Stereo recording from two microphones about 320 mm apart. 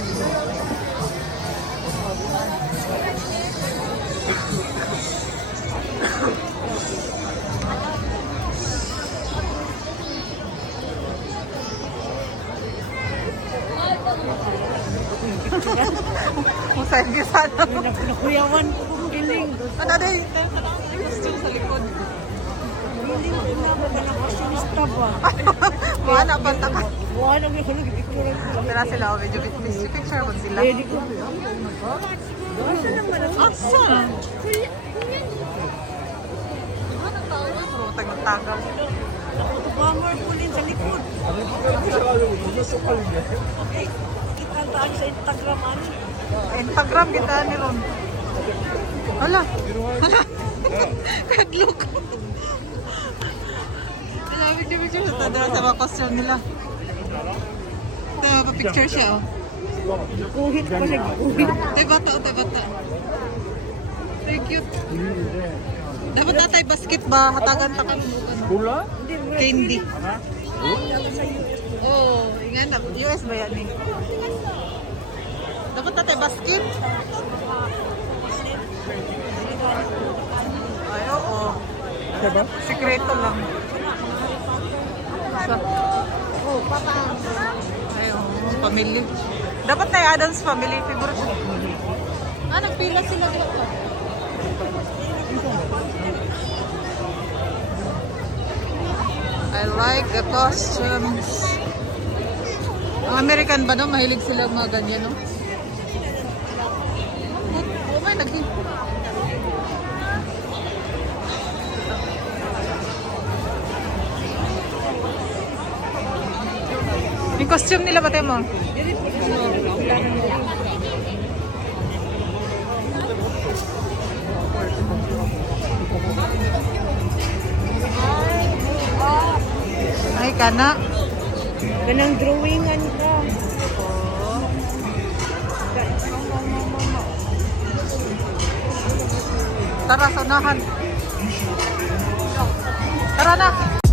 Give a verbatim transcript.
Masaya ka sana. Nakuyawan ko kung giling. Ano na yun? Gusto sa likod. Giling ko na ba na nakasinista ba? Wala pa taka. Wala may halog. Sila sila. Medyo picture mo sila. Pwede ko. Asa naman? Asa? Tag-tagal. Bummer po din sa likod. Okay. Ikantaan sa Instagram ani. Instagram kita ni Ron. Hala. Hala. Kadlok. Wala, video-video sa tada sa mga costume nila. Ito, pa-picture siya oh. Kuhit pa siya. Kuhit. Tay bata, tay bata. Very cute. Dapat natay basket ba? Hatagan ta kami. Bula? Candy. Oh, ingan na. U S ba yan eh? Dapat natay basket? Ay, oo. Sikreto lang. Oh, papa. Ay, oo. Family. Dapat tayo Adams family. Figure siya. Ah, nagpila sila dito. I like the costumes. Ang American ba no? Mahilig sila mga ganyan, no? Oh, may naging... Yung costume nila ba tayo mo? Ay, kana. Ganang drawingan ka. Oh. Tara, sonahan. Tara na.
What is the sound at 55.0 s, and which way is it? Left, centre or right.
Speech, right.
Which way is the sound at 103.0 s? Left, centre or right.
Centre.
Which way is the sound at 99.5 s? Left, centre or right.
Centre.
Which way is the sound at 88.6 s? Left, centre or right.
Centre.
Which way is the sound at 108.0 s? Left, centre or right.
Centre.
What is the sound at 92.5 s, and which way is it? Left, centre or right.
Speech, centre.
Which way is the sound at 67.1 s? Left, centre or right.
Centre.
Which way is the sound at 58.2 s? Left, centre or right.
Right.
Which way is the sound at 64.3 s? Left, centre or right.
Right.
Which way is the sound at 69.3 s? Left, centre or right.
Right.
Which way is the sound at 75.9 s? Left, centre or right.
Centre.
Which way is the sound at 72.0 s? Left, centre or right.
Right.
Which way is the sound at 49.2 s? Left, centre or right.
Centre.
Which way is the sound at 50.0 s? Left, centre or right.
Right.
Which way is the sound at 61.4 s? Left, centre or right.
Right.